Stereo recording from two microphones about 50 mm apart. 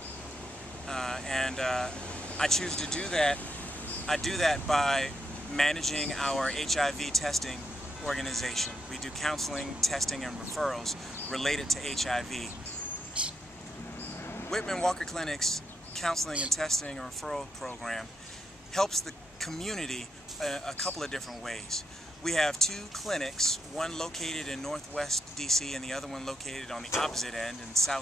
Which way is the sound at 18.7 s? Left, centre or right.
Centre.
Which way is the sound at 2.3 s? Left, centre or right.
Centre.